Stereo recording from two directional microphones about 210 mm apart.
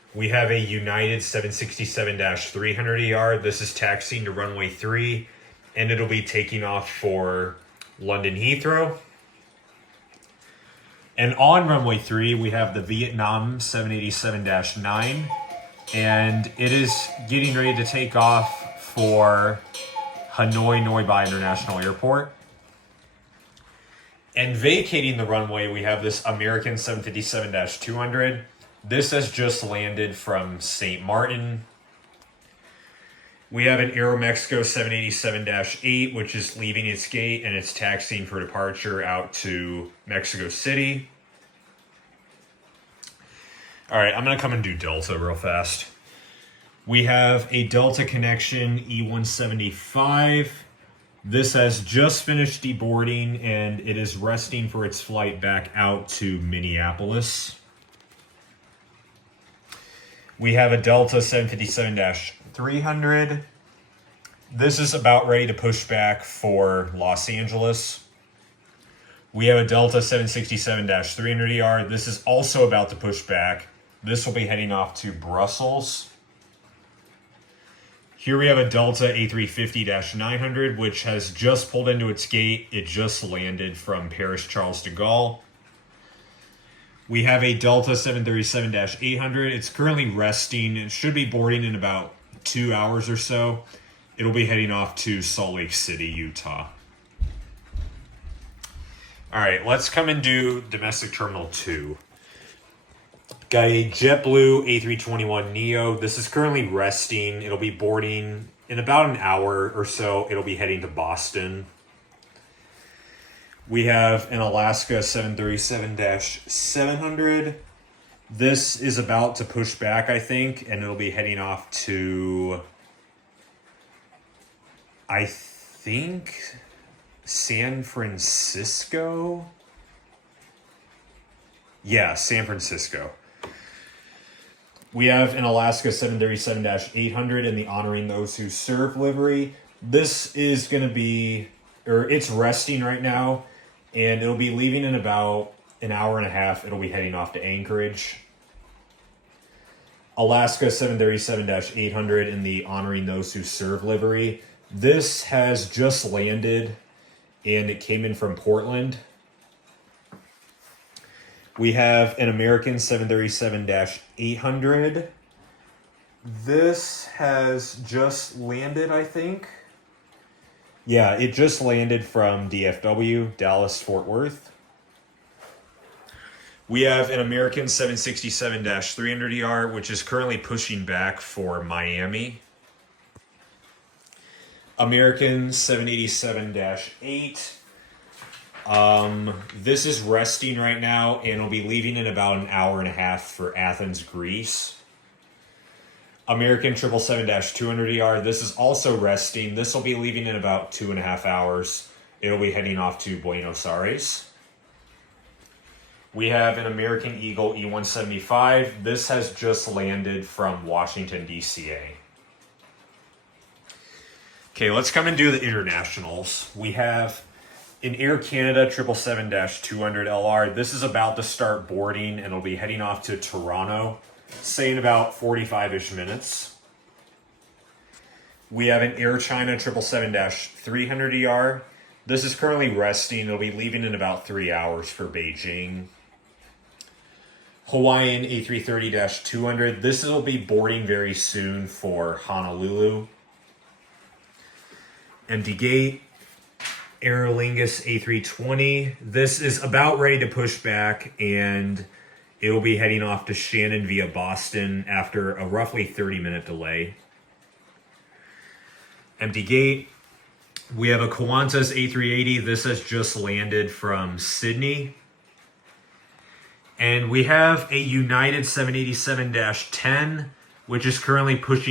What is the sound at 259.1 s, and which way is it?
Speech, centre (ahead or behind).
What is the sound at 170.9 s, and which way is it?
Speech, 15° left (ahead or behind).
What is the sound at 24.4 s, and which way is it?
Speech, centre (ahead or behind).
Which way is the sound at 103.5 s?
15° right (ahead or behind).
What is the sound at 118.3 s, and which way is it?
Speech, 20° right (ahead or behind).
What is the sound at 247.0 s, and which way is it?
Speech, 10° right (ahead or behind).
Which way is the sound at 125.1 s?
15° right (ahead or behind).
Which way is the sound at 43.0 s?
5° right (ahead or behind).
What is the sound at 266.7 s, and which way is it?
Speech, 5° right (ahead or behind).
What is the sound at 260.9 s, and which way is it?
Speech, centre (ahead or behind).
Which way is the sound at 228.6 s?
15° right (ahead or behind).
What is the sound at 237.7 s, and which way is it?
Speech, 20° right (ahead or behind).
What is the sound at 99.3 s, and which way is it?
Speech, centre (ahead or behind).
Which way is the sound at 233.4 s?
55° right (ahead or behind).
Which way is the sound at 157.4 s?
20° right (ahead or behind).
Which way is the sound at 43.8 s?
5° right (ahead or behind).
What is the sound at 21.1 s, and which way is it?
Speech, centre (ahead or behind).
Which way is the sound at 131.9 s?
15° right (ahead or behind).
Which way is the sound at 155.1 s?
20° right (ahead or behind).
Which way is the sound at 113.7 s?
15° right (ahead or behind).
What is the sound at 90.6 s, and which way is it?
Speech, centre (ahead or behind).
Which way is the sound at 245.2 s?
15° right (ahead or behind).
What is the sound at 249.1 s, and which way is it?
Speech, 15° right (ahead or behind).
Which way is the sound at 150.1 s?
15° right (ahead or behind).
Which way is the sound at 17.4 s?
Centre (ahead or behind).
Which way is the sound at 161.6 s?
10° left (ahead or behind).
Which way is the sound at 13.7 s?
Centre (ahead or behind).